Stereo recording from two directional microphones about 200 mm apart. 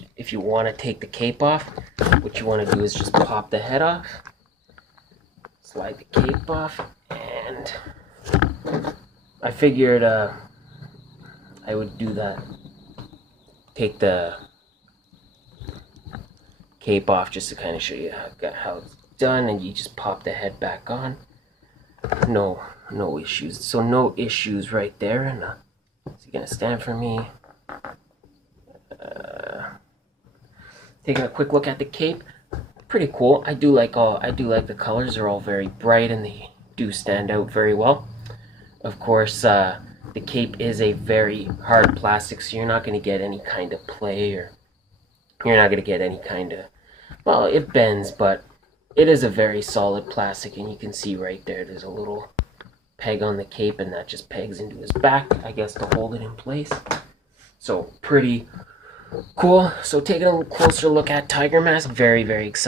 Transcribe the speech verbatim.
if you want to take the cape off, what you want to do is just pop the head off, slide the cape off, and I figured uh, I would do that. Take the cape off just to kind of show you how, how it's done, and you just pop the head back on. No, no issues. So no issues right there. And uh, is he gonna stand for me? Uh, taking a quick look at the cape, pretty cool. I do like all. I do like the colors. They're all very bright and they do stand out very well. Of course, uh, the cape is a very hard plastic, so you're not going to get any kind of play, or you're not going to get any kind of, well, it bends, but it is a very solid plastic, and you can see right there, there's a little peg on the cape, and that just pegs into his back, I guess, to hold it in place. So, pretty cool. So, taking a closer look at Tiger Mask, very, very excited.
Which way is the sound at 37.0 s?
40° right (ahead or behind).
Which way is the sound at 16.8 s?
25° right (ahead or behind).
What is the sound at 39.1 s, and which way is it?
Speech, 40° right (ahead or behind).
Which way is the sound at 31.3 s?
20° right (ahead or behind).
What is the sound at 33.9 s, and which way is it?
Speech, 40° right (ahead or behind).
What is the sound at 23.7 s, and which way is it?
Speech, 25° right (ahead or behind).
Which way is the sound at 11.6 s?
25° right (ahead or behind).